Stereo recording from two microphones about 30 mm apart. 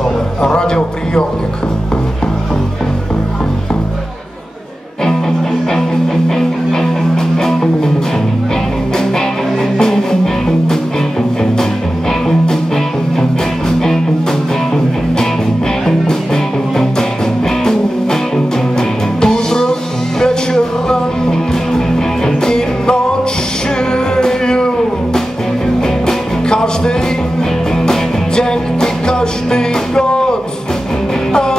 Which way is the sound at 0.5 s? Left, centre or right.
Left.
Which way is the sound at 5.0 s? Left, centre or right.
Centre.